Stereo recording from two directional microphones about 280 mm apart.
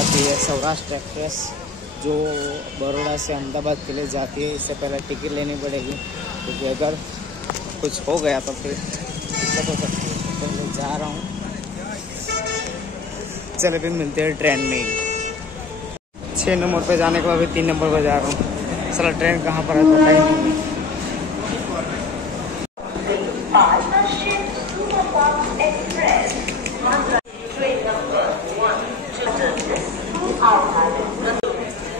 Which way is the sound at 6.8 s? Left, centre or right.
Centre.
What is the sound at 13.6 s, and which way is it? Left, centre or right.
Speech, centre.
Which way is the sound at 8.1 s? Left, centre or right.
Centre.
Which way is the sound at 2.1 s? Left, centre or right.
Right.